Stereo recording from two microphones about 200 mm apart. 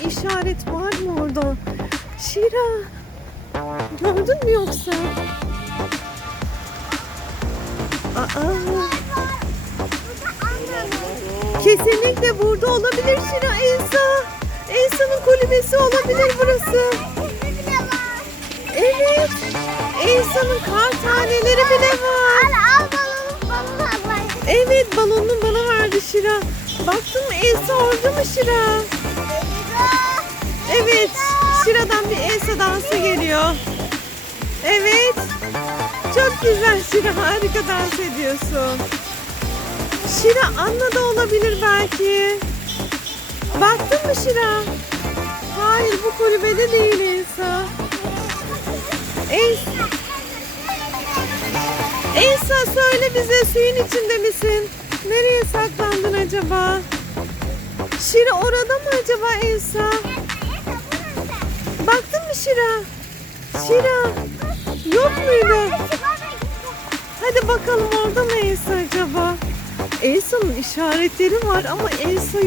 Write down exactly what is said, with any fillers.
İşaret var mı orada? Şira, gördün mü yoksa? Aa. Kesinlikle burada olabilir Şira. Elsa. Elsa'nın kulübesi olabilir burası. Evet. Elsa'nın kar taneleri bile var. Al balonu bana ver. Evet, balonunu bana verdi Şira. Baktın mı Elsa orada mı Şira? Evet. Şira'dan bir Elsa dansı geliyor. Evet. Çok güzel Şira. Harika dans ediyorsun. Şira Anna da olabilir belki. Baktın mı Şira? Hayır, bu kulübede değil Elsa. Elsa. Elsa söyle bize, suyun içinde misin? Nereye saklandın acaba? Şira orada mı acaba Elsa? Baktın mı Şira? Şira yok muydu? Hadi bakalım orada mı Elsa acaba? Elsa'nın işaretleri var ama Elsa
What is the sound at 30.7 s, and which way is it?
Music, 5° left (ahead or behind).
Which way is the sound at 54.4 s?
10° left (ahead or behind).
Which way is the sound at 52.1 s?
10° left (ahead or behind).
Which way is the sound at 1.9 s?
Centre (ahead or behind).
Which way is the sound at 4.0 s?
15° left (ahead or behind).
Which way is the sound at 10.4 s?
Centre (ahead or behind).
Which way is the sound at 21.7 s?
5° left (ahead or behind).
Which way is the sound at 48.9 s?
5° left (ahead or behind).